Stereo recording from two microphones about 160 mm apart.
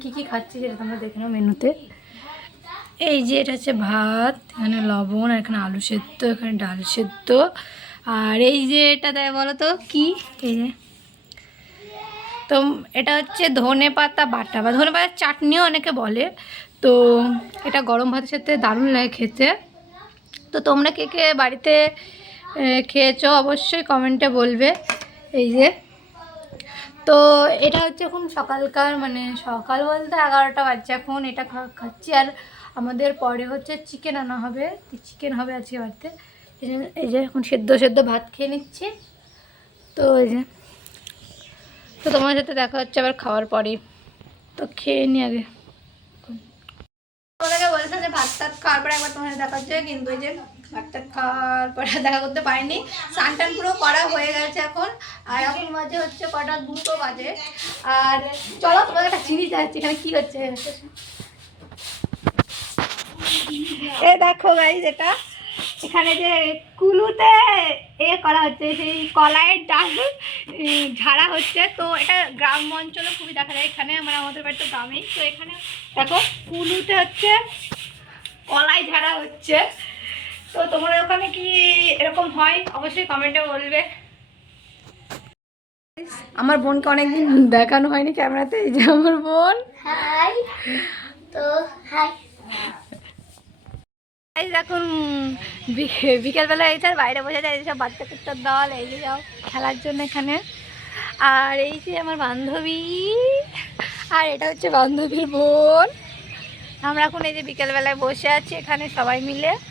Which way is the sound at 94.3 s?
10° left (ahead or behind).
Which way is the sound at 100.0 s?
10° left (ahead or behind).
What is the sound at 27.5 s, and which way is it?
A woman's voice, 35° left (ahead or behind).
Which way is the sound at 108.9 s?
10° right (ahead or behind).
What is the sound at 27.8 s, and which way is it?
A woman's voice, 60° left (ahead or behind).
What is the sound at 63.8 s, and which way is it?
Speech, 20° right (ahead or behind).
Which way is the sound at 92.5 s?
40° left (ahead or behind).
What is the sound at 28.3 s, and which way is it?
A woman's voice, 5° left (ahead or behind).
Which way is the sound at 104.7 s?
35° left (ahead or behind).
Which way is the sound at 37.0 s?
10° right (ahead or behind).